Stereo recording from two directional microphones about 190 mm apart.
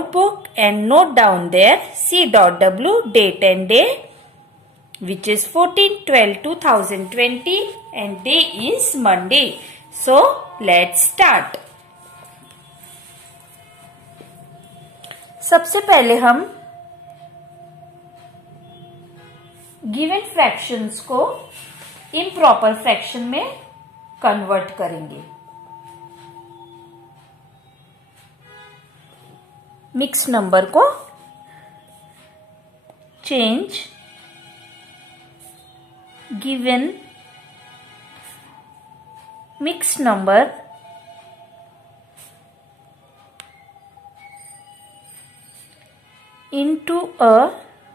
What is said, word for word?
notebook and note down there C dot W date and day, which is fourteen twelve two thousand twenty, and day is Monday. So let's start. सबसे पहले हम given fractions को improper fraction में convert करेंगे. Mix number को change given mix number into a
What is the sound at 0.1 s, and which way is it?
Speech, 35° right (ahead or behind).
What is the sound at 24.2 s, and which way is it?
A woman's voice, 15° right (ahead or behind).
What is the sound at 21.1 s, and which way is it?
A woman's voice, 15° right (ahead or behind).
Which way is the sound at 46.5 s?
10° right (ahead or behind).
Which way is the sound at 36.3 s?
10° right (ahead or behind).